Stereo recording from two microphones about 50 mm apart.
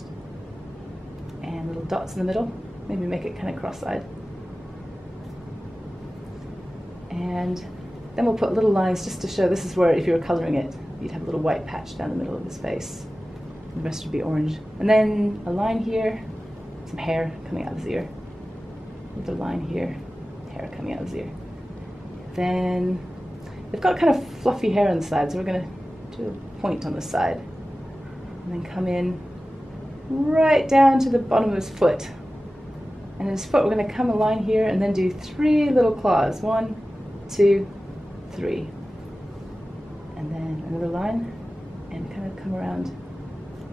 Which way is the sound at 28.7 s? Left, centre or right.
Centre.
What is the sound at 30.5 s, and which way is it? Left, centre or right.
A woman's voice, centre.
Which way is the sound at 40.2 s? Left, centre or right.
Centre.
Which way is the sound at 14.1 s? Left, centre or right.
Centre.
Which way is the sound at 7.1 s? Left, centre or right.
Centre.